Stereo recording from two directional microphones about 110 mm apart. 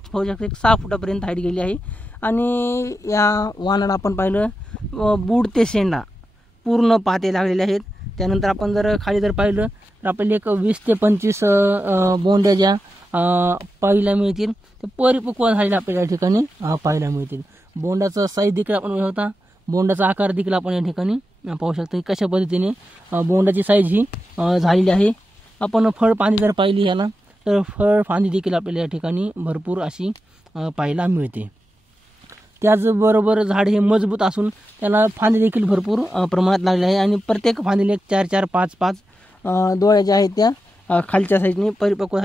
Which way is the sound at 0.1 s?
5° left (ahead or behind).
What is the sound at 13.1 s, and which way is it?
Speech, 15° right (ahead or behind).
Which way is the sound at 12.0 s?
30° right (ahead or behind).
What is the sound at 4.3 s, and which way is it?
Speech, 10° left (ahead or behind).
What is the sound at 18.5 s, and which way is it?
Speech, 15° right (ahead or behind).